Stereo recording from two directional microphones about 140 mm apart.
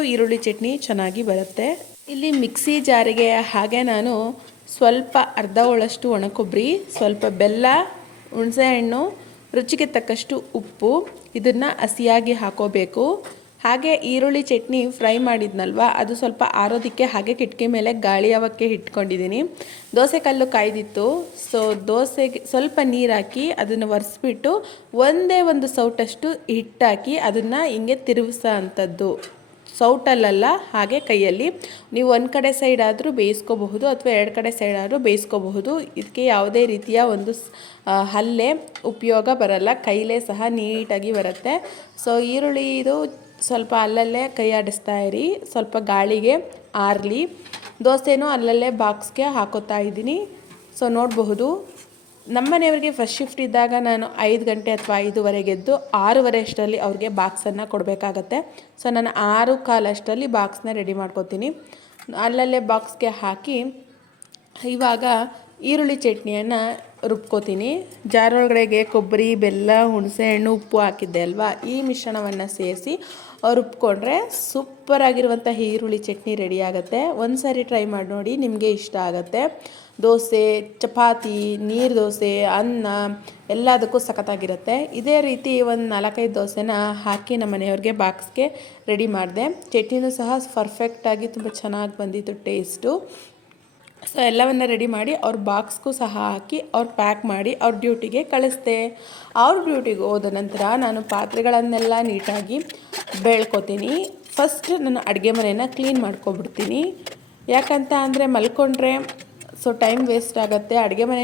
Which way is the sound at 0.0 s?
50° left (ahead or behind).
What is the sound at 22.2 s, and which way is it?
A woman's voice, 40° left (ahead or behind).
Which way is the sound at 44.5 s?
35° left (ahead or behind).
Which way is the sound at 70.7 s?
50° left (ahead or behind).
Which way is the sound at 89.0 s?
30° left (ahead or behind).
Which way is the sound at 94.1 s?
45° left (ahead or behind).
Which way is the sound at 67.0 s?
30° left (ahead or behind).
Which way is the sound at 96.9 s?
45° left (ahead or behind).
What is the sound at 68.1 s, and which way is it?
Speech, 75° left (ahead or behind).